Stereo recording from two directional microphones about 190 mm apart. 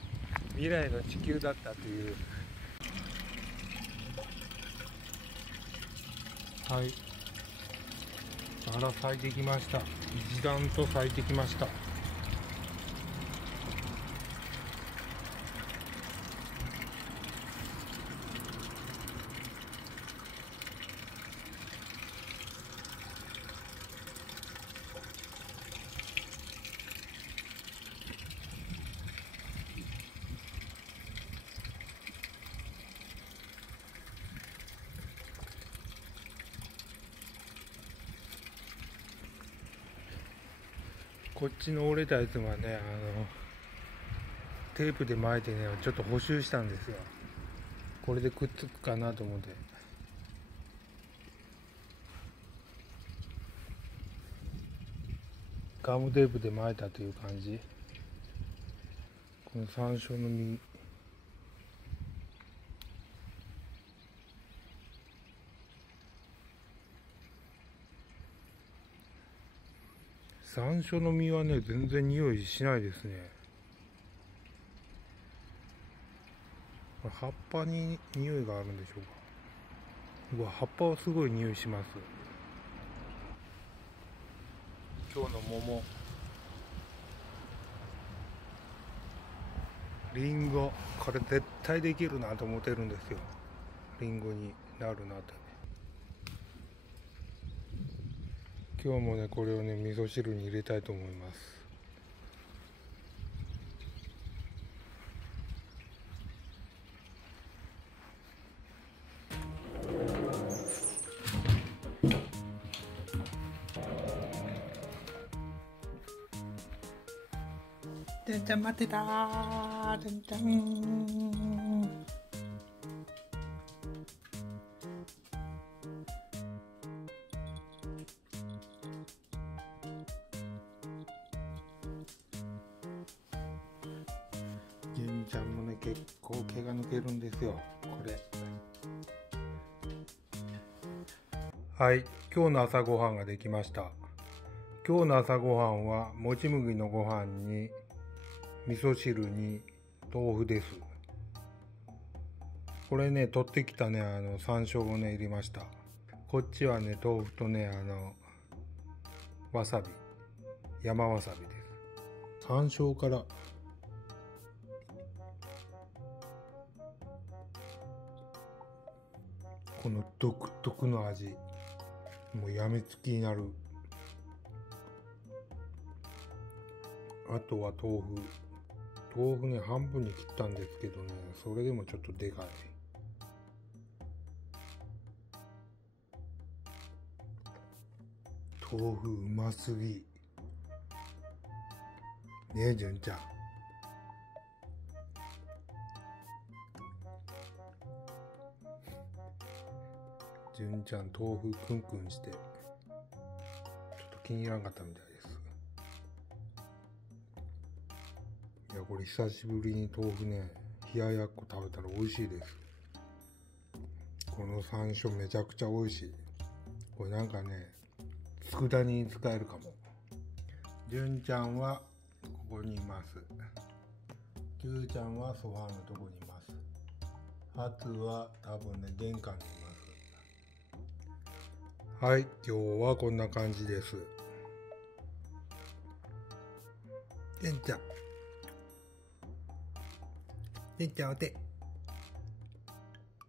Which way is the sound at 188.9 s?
15° left (ahead or behind).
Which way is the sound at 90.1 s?
5° right (ahead or behind).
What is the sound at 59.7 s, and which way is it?
Speech, 5° right (ahead or behind).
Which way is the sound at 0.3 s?
Centre (ahead or behind).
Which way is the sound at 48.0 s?
25° right (ahead or behind).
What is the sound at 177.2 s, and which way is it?
Speech, 15° left (ahead or behind).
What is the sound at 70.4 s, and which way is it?
Speech, 15° right (ahead or behind).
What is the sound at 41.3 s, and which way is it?
Speech, 5° right (ahead or behind).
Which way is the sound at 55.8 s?
10° left (ahead or behind).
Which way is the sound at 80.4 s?
15° right (ahead or behind).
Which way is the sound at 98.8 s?
10° right (ahead or behind).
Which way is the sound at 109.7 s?
Centre (ahead or behind).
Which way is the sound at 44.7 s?
10° right (ahead or behind).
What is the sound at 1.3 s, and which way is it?
Speech, 5° right (ahead or behind).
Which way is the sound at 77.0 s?
15° right (ahead or behind).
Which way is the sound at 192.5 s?
20° left (ahead or behind).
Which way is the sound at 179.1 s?
20° left (ahead or behind).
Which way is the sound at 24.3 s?
5° left (ahead or behind).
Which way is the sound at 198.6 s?
10° right (ahead or behind).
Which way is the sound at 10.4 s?
Centre (ahead or behind).